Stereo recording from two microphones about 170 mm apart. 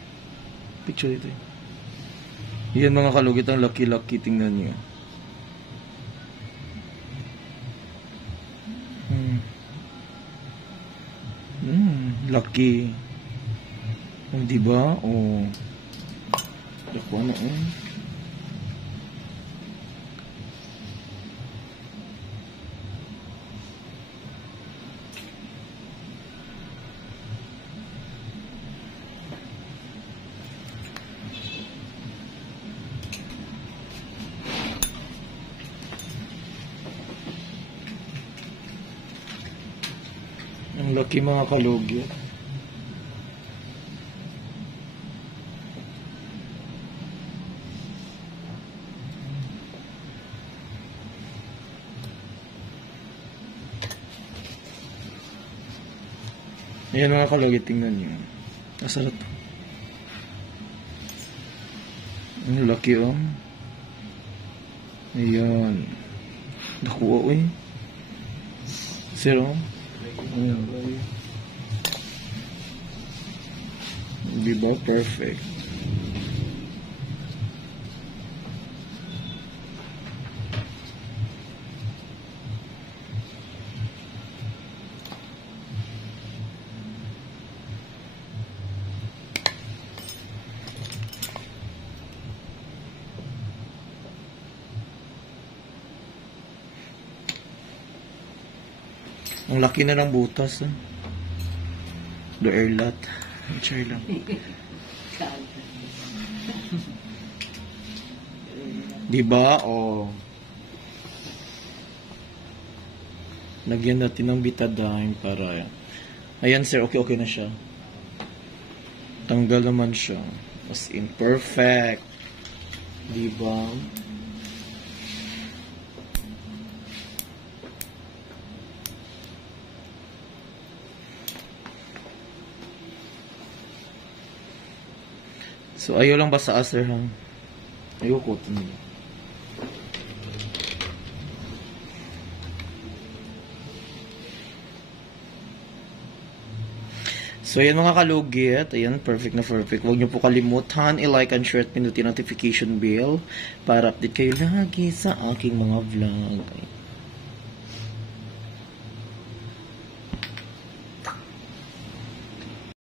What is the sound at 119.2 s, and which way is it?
Speech, 55° right (ahead or behind).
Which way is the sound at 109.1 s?
65° right (ahead or behind).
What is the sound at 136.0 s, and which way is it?
Speech, 65° right (ahead or behind).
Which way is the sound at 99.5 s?
60° right (ahead or behind).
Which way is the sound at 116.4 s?
55° right (ahead or behind).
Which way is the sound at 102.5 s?
65° right (ahead or behind).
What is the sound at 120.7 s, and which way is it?
Speech, 70° right (ahead or behind).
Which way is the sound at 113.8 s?
55° right (ahead or behind).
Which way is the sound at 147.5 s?
50° right (ahead or behind).